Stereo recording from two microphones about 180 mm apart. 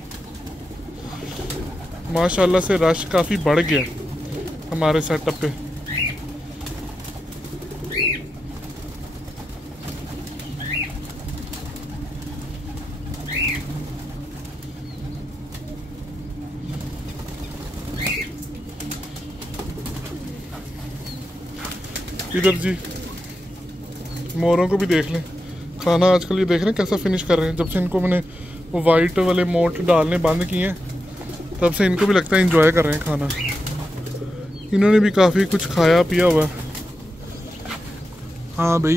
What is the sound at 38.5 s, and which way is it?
Speech, 15° right (ahead or behind).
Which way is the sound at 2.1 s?
5° right (ahead or behind).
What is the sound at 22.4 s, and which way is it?
Speech, 5° right (ahead or behind).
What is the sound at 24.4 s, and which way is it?
Speech, 5° right (ahead or behind).